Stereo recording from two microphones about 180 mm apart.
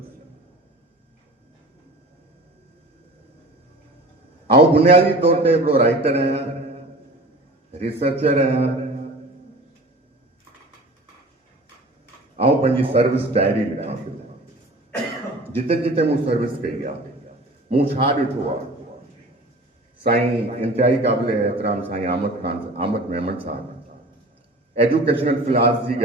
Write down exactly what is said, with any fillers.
आउं बुनियादी तौर पर हिकिड़ो राइटर आहियां, रिसर्चर आहियां। आउं पंहिंजी सर्विस डायरी लिखां थो, जिते जिते मूं सर्विस कई आहे मूं छा ॾिठो आहे। साईं इंतहाई क़ाबिल एहतराम साईं आमद खान आमद मेमन साहब एजुकेशनल फिलॉसफी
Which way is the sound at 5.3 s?
35° right (ahead or behind).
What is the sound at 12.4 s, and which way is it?
Speech, 30° right (ahead or behind).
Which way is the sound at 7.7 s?
35° right (ahead or behind).